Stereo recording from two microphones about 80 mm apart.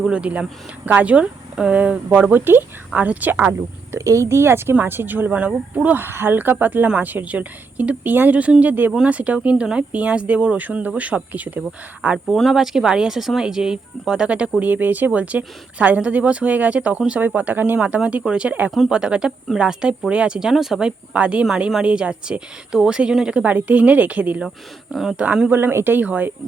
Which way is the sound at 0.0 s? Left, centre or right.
Centre.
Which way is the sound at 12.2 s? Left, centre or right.
Centre.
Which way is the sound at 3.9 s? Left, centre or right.
Right.